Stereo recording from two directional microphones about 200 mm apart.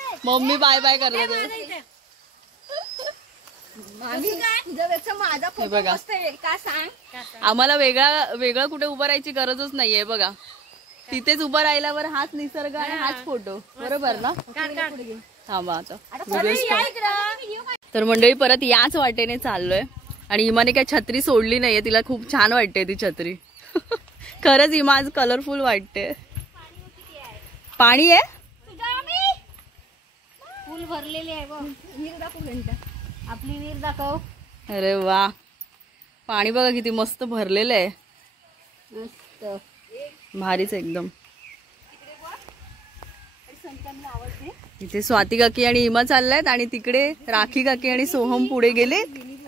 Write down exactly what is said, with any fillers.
Mummy bye bye करत बघा. आम्हाला वेगळा वेगळं कुठे उभं राहायची गरजच नाहीये बघा. तिथेच उभं राहिल्यावर हाच निसर्ग आणि हाच फोटो. बरोबर ना. थांबा आता. तर मंडळी परत याच वाटेने चाललोय आणि इमाने काय छत्री सोडली नाहीये. तिला खूप छान वाटते ती छत्री. खरंच इमा आज कलरफुल वाटते. पाणी आहे फुल भरलेली आहे. विहीर दाखव आपली विहीर दाखव. अरे वा पाणी बघा किती मस्त भरलेलं आहे. मस्त भारीच एकदम. इथे स्वाती काकी आणि इमा चालल्यात आणि तिकडे राखी काकी आणि सोहम पुढे गेले.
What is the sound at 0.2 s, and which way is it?
Speech, 25° right (ahead or behind).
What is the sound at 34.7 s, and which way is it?
Speech, centre (ahead or behind).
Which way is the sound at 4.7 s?
40° right (ahead or behind).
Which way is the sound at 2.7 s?
20° right (ahead or behind).